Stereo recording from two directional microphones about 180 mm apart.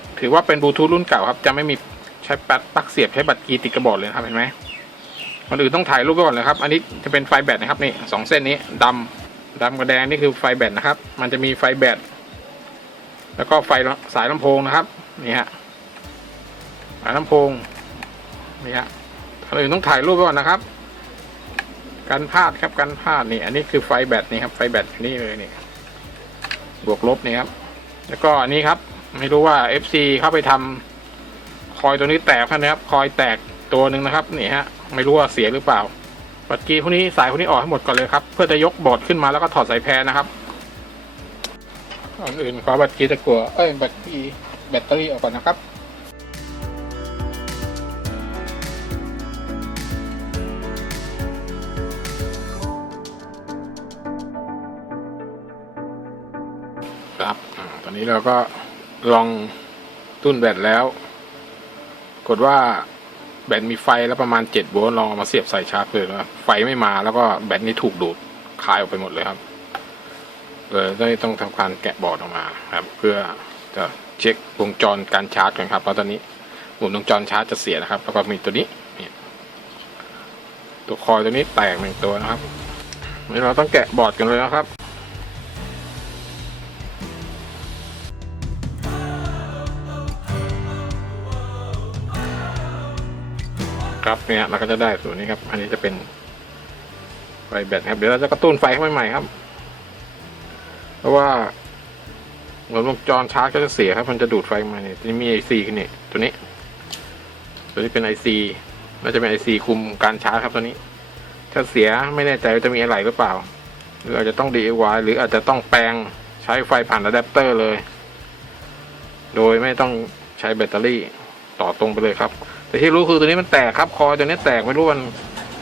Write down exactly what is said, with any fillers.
ถือว่าเป็นบลูทูธรุ่นเก่าครับจะไม่มีใช้ปลั๊กเสียบใช้บัตรคีย์ติดกระบอกเลยครับเห็นไหมคนอื่นต้องถ่ายรูปก่อนเลยครับอันนี้จะเป็นไฟแบตนะครับนี่สองเส้นนี้ดำดำกับแดงนี่คือไฟแบตนะครับมันจะมีไฟแบตแล้วก็ไฟสายลำโพงนะครับนี่ฮะสายลำโพงนี่ฮะคนอื่นต้องถ่ายรูปก่อนนะครับกันพลาดครับกันพลาดนี่อันนี้คือไฟแบตนี่ครับไฟแบตนี่เลยนี่บวกลบนี่ครับแล้วก็อันนี้ครับไม่รู้ว่า เอฟ ซี เข้าไปทำคอยตัวนี้แตกนะครับคอยแตกตัวหนึ่งนะครับนี่ฮะไม่รู้ว่าเสียหรือเปล่าบัตรคีย์พวกนี้สายพวกนี้ออกให้หมดก่อนเลยครับเพื่อจะยกบอร์ดขึ้นมาแล้วก็ถอดสายแพรนะครับก่อนอื่นขอบัตรคีย์ตะกั่วเอ้ยบัตรคีย์แบตเตอรี่ออกก่อนนะครับครับตอนนี้เราก็ลองตุ้นแบตแล้วกดว่าแบตมีไฟแล้วประมาณเจ็ดโวลต์ลองเอามาเสียบใส่ชาร์จเลยนะไฟไม่มาแล้วก็แบตนี้ถูกดูดคายออกไปหมดเลยครับเลยต้องทำการแกะบอร์ดออกมาครับเพื่อจะเช็ควงจรการชาร์จก่อนครับเพราะตอนนี้หมุนวงจรชาร์จจะเสียนะครับแล้วก็มีตัวนี้ตัวคอยตัวนี้แตกหนึ่งตัวนะครับนี่เราต้องแกะบอร์ดกันเลยนะครับครับเนี่ยเราก็จะได้ส่วนนี้ครับอันนี้จะเป็นไฟแบตครับเดี๋ยวเราจะกระตุ้นไฟให้ใหม่ๆครับเพราะว่าหมุนวงจรชาร์จก็จะเสียครับมันจะดูดไฟมาเนี่ยจะมี ไอ ซี ขึ้นนี่ตัวนี้ตัวนี้เป็น ไอ ซี น่าจะเป็น ไอ ซี คุมการชาร์จครับตัวนี้ถ้าเสียไม่แน่ใจว่าจะมีอะไรหรือเปล่าหรืออาจจะต้อง ดี ไอ วาย หรืออาจจะต้องแปลงใช้ไฟผ่านอะแดปเตอร์เลยโดยไม่ต้องใช้แบตเตอรี่ต่อตรงไปเลยครับแต่ที่รู้คือตัวนี้มันแตกครับคอยตัวนี้แตกไม่รู้มัน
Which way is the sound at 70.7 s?
5° right (ahead or behind).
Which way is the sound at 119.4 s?
5° right (ahead or behind).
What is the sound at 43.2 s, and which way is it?
Speech, 15° left (ahead or behind).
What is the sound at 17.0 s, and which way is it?
Speech, 10° right (ahead or behind).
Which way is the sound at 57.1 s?
5° right (ahead or behind).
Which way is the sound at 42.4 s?
Centre (ahead or behind).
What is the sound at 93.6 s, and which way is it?
Speech, 5° right (ahead or behind).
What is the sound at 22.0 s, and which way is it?
Speech, 15° right (ahead or behind).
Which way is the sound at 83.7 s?
10° right (ahead or behind).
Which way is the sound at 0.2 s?
10° right (ahead or behind).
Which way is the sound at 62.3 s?
10° right (ahead or behind).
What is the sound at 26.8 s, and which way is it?
Speech, 15° right (ahead or behind).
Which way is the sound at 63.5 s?
5° right (ahead or behind).